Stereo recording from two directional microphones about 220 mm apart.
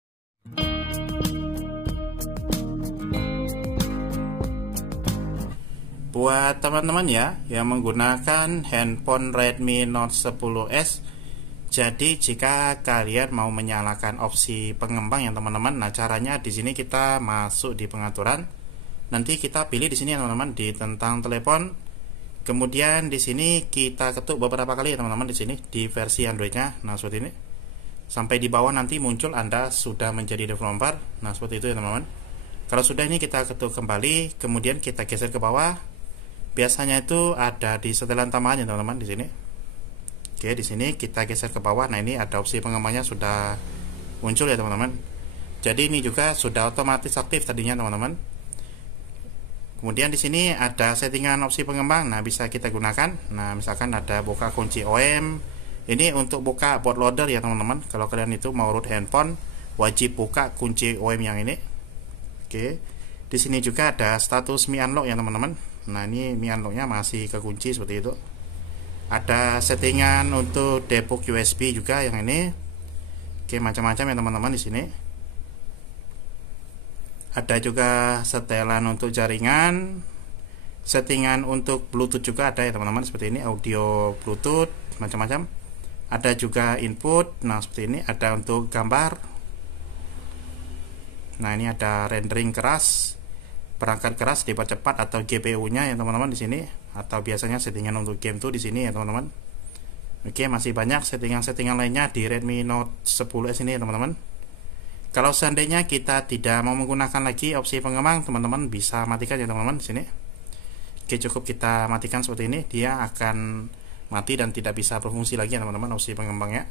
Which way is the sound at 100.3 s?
40° right (ahead or behind).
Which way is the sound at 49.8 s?
35° right (ahead or behind).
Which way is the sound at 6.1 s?
25° right (ahead or behind).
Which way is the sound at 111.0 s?
45° right (ahead or behind).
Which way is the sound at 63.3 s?
40° right (ahead or behind).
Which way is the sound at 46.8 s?
30° right (ahead or behind).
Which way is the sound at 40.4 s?
40° right (ahead or behind).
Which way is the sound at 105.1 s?
40° right (ahead or behind).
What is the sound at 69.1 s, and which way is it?
Speech, 40° right (ahead or behind).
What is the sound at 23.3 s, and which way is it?
A man's voice, 30° right (ahead or behind).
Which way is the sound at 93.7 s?
40° right (ahead or behind).